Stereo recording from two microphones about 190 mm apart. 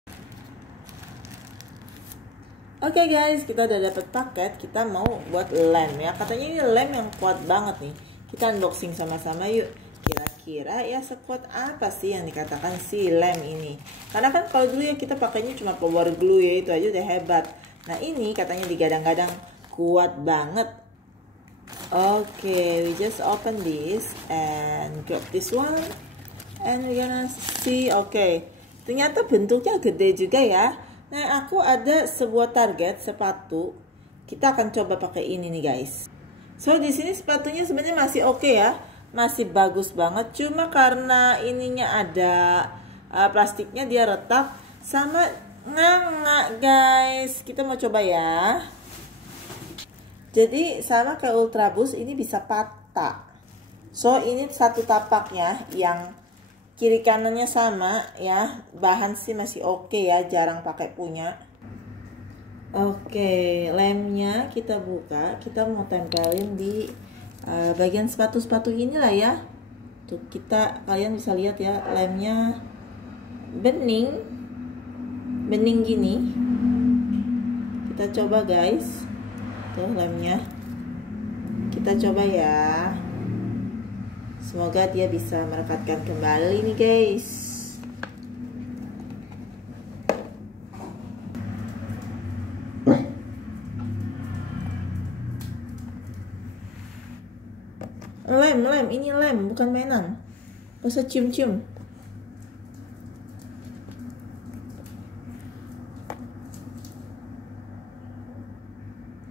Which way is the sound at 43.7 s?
35° right (ahead or behind).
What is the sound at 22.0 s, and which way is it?
A woman's voice, 35° right (ahead or behind).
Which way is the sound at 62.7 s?
90° right.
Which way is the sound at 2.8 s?
25° right (ahead or behind).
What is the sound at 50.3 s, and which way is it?
A woman's voice, 25° right (ahead or behind).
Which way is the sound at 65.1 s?
90° right.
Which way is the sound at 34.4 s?
30° right (ahead or behind).